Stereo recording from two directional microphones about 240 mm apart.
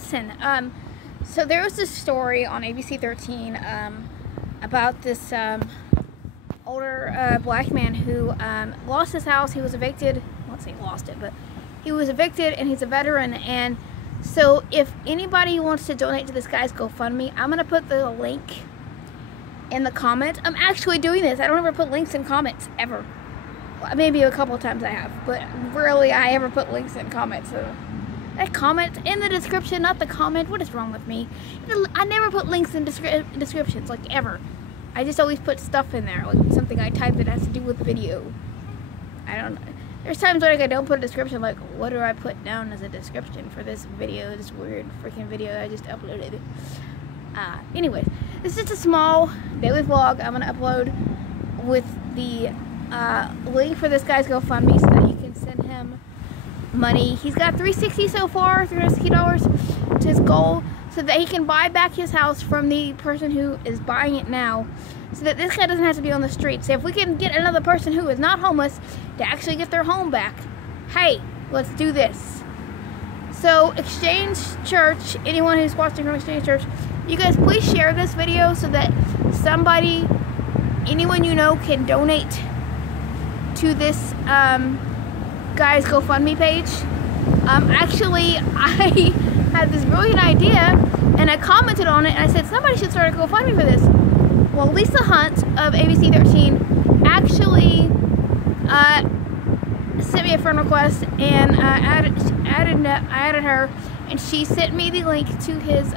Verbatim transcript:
Listen, um, so there was this story on A B C thirteen um, about this um, older uh, black man who um, lost his house. He was evicted. I won't say lost it, but he was evicted, and he's a veteran. And so if anybody wants to donate to this guy's GoFundMe, I'm going to put the link in the comments. I'm actually doing this. I don't ever put links in comments, ever. Well, maybe a couple times I have, but rarely I ever put links in comments. So that comment in the description, not the comment. What is wrong with me? I never put links in descri descriptions, like ever. I just always put stuff in there, like something I type that has to do with the video. I don't know. There's times where like I don't put a description, like what do I put down as a description for this video, this weird freaking video I just uploaded. Uh, anyways, this is just a small daily vlog I'm gonna upload with the uh, link for this guy's GoFundMe so that you can send him money. He's got three hundred sixty dollars so far, three hundred sixty dollars to his goal, so that he can buy back his house from the person who is buying it now, so that this guy doesn't have to be on the streets. So if we can get another person who is not homeless to actually get their home back, hey, let's do this. So Exchange Church, anyone who's watching from Exchange Church, you guys please share this video so that somebody, anyone you know, can donate to this um, guy's GoFundMe page. Um, actually, I had this brilliant idea, and I commented on it, and I said somebody should start a GoFundMe for this. Well, Lisa Hunt of A B C thirteen actually uh, sent me a friend request, and uh, added, added, I added her, and she sent me the link to his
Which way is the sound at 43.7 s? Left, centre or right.
Centre.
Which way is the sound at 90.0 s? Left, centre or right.
Centre.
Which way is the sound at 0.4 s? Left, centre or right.
Centre.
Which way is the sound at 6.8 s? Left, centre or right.
Centre.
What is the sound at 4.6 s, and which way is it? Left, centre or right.
Speech, left.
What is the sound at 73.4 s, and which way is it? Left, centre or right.
Speech, centre.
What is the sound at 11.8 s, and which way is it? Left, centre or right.
A woman's voice, centre.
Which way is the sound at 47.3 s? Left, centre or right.
Centre.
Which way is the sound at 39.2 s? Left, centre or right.
Centre.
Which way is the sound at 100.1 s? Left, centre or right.
Centre.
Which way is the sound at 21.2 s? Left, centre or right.
Centre.